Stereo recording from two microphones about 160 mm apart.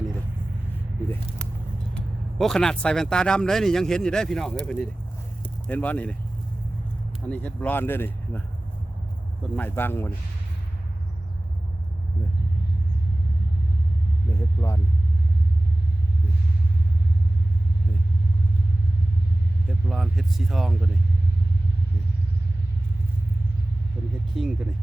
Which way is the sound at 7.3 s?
10° left (ahead or behind).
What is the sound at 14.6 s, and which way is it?
Speech, 20° left (ahead or behind).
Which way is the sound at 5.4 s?
10° left (ahead or behind).